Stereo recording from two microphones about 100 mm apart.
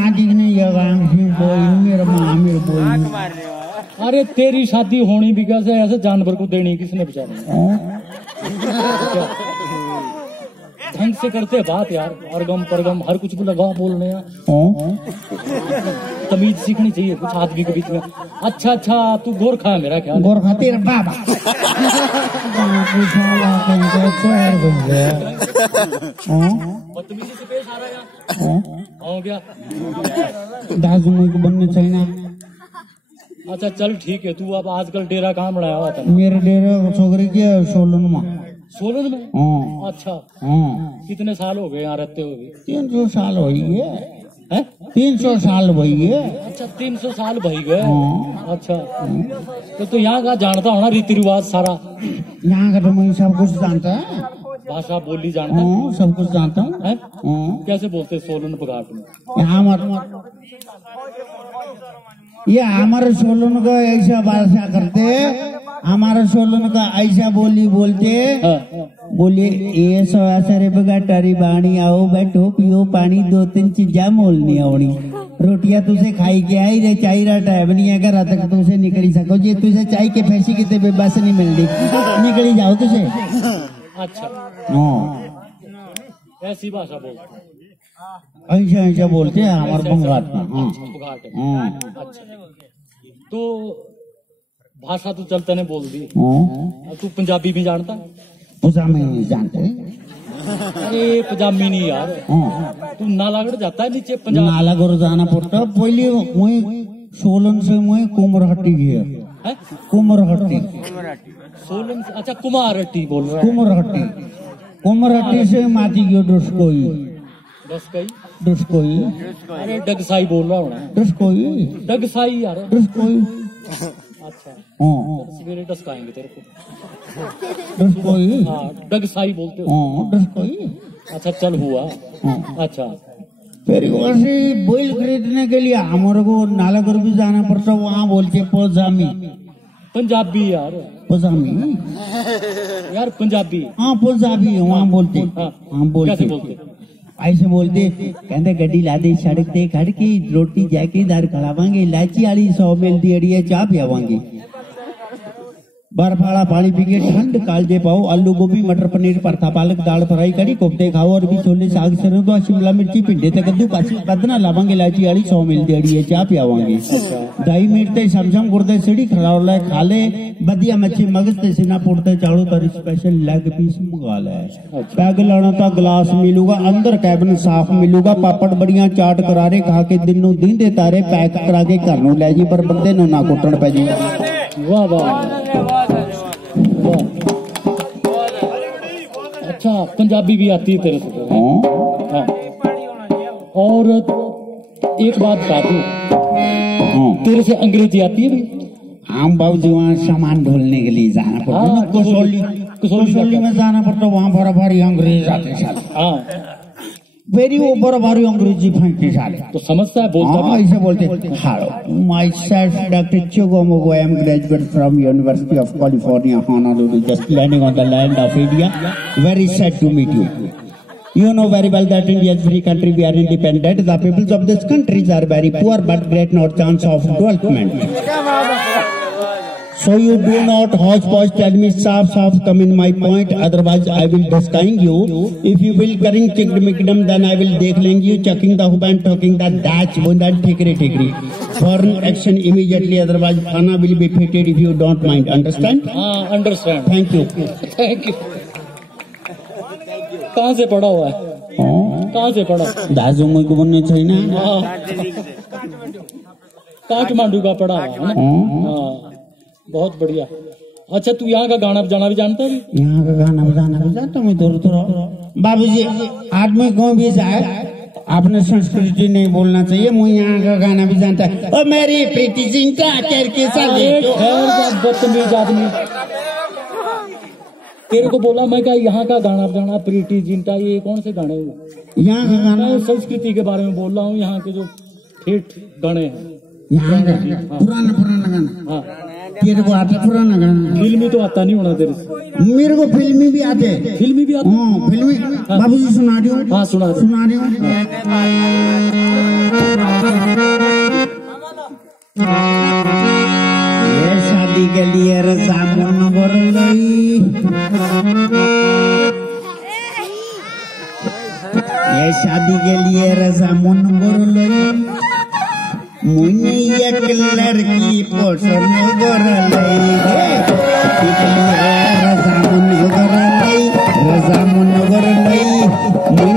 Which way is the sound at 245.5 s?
50° left (ahead or behind).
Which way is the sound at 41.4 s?
20° right (ahead or behind).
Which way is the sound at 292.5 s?
20° right (ahead or behind).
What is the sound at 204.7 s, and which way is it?
A man's voice, 15° right (ahead or behind).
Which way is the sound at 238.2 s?
50° right (ahead or behind).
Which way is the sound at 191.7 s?
35° right (ahead or behind).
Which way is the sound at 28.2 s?
60° left (ahead or behind).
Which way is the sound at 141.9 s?
55° left (ahead or behind).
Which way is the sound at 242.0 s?
55° right (ahead or behind).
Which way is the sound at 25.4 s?
50° left (ahead or behind).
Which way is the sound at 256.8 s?
65° right (ahead or behind).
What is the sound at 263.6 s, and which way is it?
A man's voice, 55° right (ahead or behind).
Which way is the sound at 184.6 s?
20° right (ahead or behind).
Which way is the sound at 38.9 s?
40° right (ahead or behind).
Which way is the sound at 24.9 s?
50° left (ahead or behind).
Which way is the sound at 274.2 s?
40° left (ahead or behind).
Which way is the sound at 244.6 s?
20° right (ahead or behind).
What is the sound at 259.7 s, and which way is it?
A man's voice, 60° right (ahead or behind).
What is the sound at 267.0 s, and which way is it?
A man's voice, 55° right (ahead or behind).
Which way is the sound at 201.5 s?
15° right (ahead or behind).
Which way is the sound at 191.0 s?
50° right (ahead or behind).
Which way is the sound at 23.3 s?
20° left (ahead or behind).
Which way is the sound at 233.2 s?
50° right (ahead or behind).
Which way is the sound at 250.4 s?
15° right (ahead or behind).